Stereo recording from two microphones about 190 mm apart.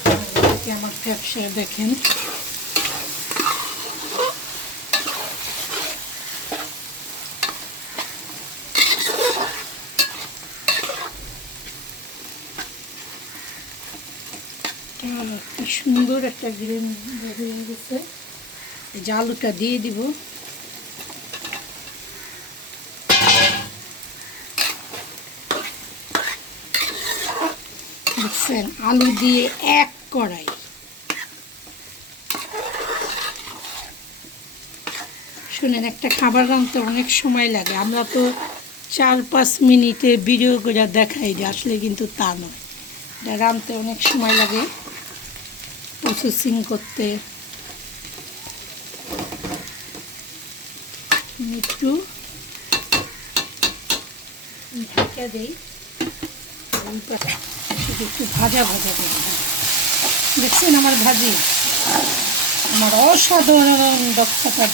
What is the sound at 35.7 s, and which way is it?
Speech, 50° left (ahead or behind).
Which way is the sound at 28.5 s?
50° left (ahead or behind).